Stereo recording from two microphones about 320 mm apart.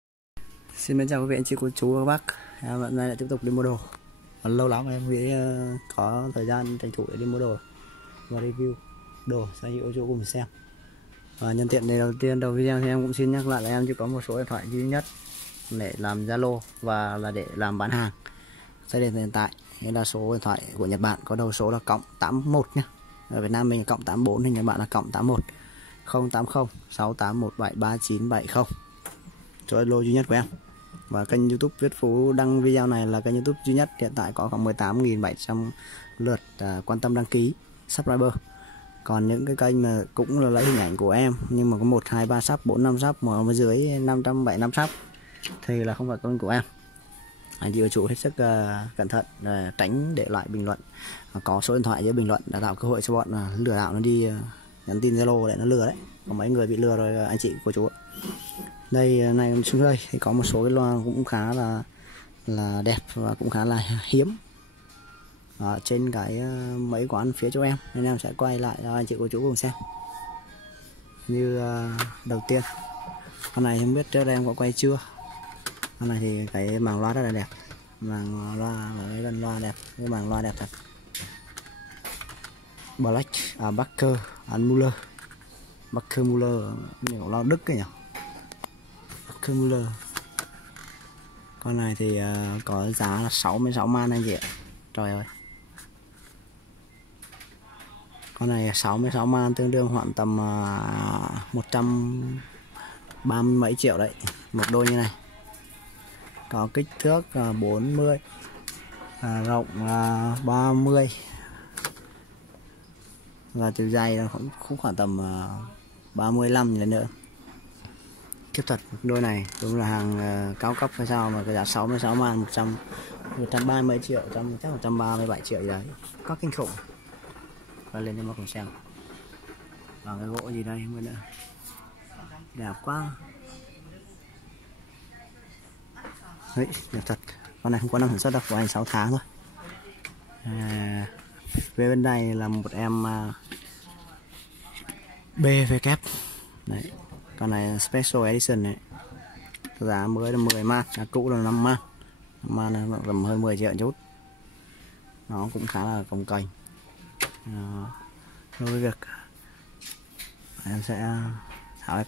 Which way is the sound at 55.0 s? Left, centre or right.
Left.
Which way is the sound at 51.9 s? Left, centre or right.
Left.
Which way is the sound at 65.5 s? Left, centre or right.
Left.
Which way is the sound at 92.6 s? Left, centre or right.
Left.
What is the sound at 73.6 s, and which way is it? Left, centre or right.
Speech, left.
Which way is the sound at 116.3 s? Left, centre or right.
Left.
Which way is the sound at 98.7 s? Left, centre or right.
Centre.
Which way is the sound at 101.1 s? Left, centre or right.
Left.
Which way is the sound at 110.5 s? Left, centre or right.
Left.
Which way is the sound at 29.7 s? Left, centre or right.
Left.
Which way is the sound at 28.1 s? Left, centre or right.
Left.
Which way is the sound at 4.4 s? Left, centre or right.
Left.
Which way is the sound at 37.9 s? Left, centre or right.
Left.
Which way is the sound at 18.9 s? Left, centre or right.
Left.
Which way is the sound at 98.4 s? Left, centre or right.
Left.